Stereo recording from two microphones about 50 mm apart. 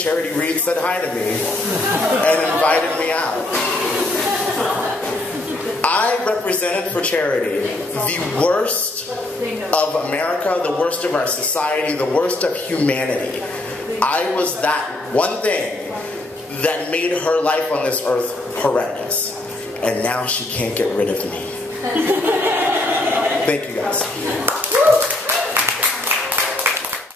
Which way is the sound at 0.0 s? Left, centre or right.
Left.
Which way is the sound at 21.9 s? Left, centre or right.
Right.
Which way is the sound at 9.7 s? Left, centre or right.
Left.